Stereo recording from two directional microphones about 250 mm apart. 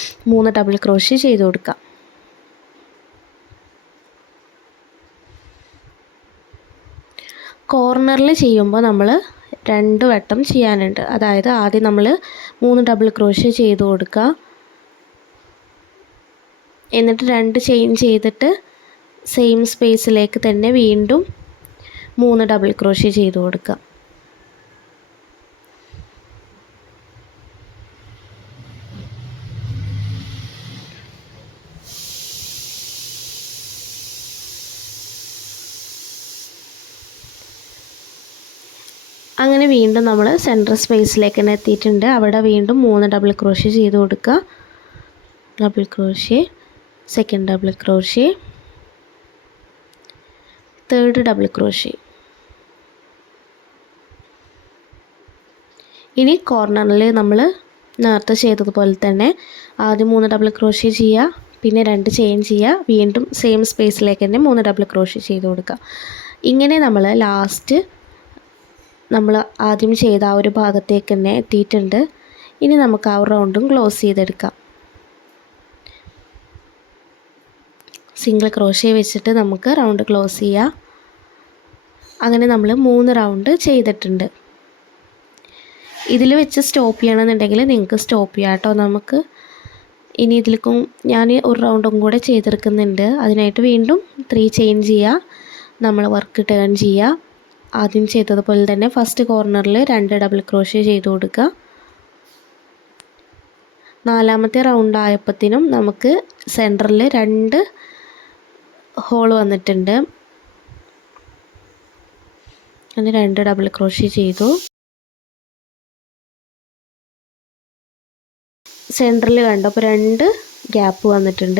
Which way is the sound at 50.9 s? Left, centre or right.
Left.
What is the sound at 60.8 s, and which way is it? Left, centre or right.
Speech, left.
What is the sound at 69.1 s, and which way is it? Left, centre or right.
Speech, left.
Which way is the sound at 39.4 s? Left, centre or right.
Left.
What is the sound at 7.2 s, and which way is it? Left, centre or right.
Whispering, left.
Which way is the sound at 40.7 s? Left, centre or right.
Left.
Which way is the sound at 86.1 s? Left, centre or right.
Left.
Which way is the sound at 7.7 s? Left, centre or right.
Left.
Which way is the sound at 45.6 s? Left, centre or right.
Left.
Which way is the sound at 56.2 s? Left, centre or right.
Left.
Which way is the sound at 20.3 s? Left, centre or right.
Left.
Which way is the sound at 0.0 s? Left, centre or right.
Left.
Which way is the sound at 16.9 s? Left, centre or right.
Left.